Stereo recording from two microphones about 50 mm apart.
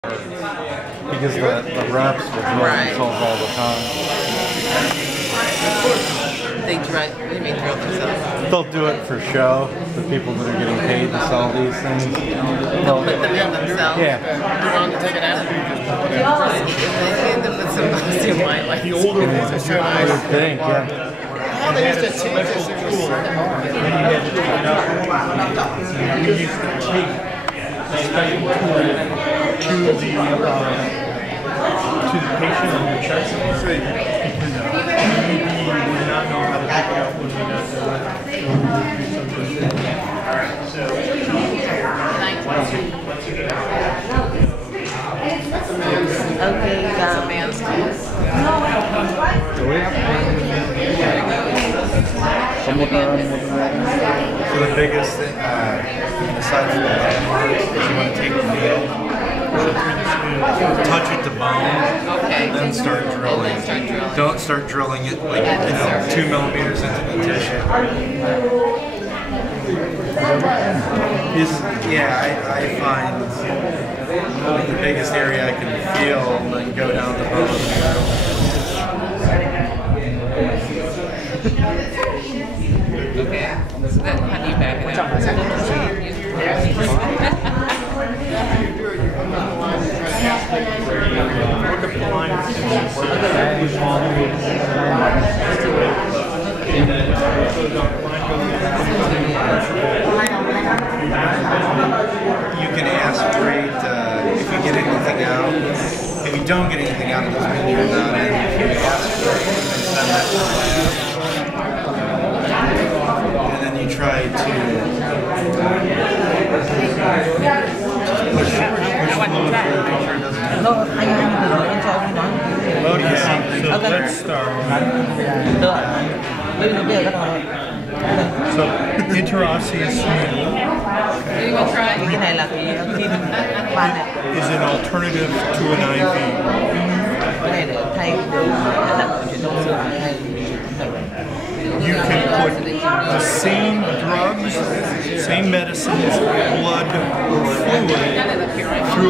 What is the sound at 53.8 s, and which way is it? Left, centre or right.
A woman's voice, centre.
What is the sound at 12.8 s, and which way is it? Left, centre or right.
A man's voice, right.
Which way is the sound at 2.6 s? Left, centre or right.
Right.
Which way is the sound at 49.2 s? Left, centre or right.
Centre.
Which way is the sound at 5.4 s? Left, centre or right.
Centre.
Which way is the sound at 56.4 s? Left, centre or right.
Centre.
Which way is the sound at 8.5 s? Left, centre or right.
Right.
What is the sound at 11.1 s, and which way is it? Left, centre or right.
Speech, centre.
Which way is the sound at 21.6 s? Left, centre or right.
Centre.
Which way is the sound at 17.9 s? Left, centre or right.
Right.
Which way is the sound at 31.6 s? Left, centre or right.
Centre.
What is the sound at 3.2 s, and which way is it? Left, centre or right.
Speech, centre.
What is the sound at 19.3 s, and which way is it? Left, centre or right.
A man's voice, centre.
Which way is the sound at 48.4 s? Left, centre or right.
Centre.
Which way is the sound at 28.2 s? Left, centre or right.
Centre.